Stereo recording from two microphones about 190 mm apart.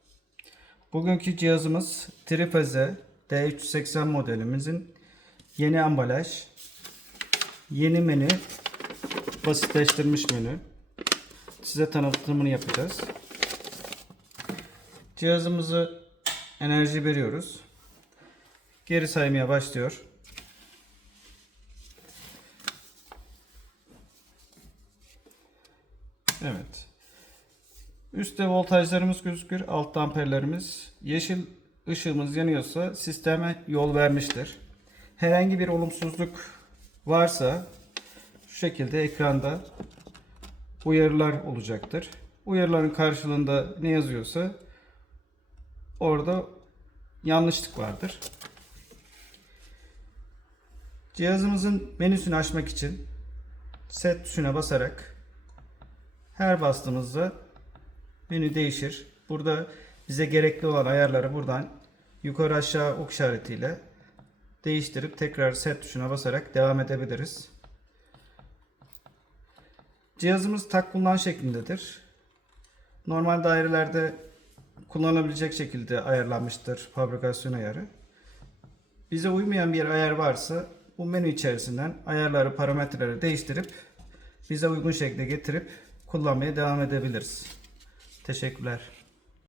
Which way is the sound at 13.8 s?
5° right (ahead or behind).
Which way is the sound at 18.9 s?
5° right (ahead or behind).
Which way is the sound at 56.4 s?
15° right (ahead or behind).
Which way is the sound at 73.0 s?
15° right (ahead or behind).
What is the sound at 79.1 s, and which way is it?
A man's voice, 15° right (ahead or behind).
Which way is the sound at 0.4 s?
10° right (ahead or behind).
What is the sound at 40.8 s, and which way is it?
Speech, 10° right (ahead or behind).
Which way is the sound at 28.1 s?
10° right (ahead or behind).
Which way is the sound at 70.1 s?
15° right (ahead or behind).